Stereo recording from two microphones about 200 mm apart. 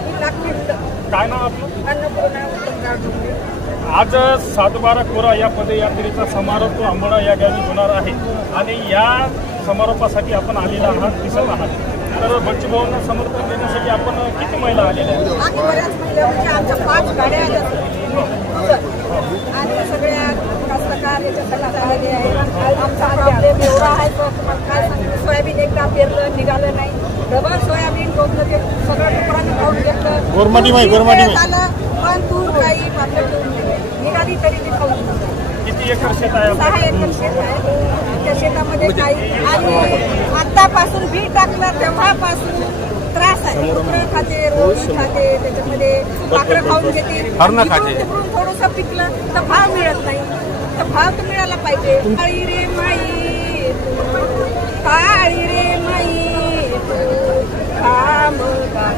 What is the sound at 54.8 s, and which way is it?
Speech, 10° left (ahead or behind).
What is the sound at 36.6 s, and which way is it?
Speech, 10° left (ahead or behind).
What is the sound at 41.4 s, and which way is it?
Speech, 10° left (ahead or behind).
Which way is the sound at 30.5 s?
35° right (ahead or behind).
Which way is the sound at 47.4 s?
15° left (ahead or behind).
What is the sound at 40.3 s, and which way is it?
Vehicle, 10° left (ahead or behind).